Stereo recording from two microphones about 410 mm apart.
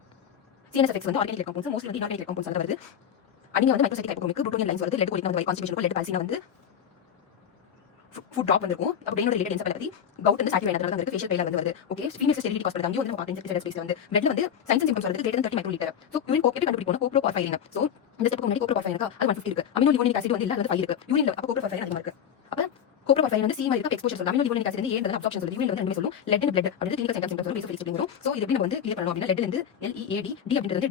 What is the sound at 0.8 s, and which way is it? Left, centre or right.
Speech, centre.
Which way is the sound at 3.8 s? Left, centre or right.
Centre.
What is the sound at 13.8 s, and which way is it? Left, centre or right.
Speech, centre.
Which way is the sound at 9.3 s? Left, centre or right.
Centre.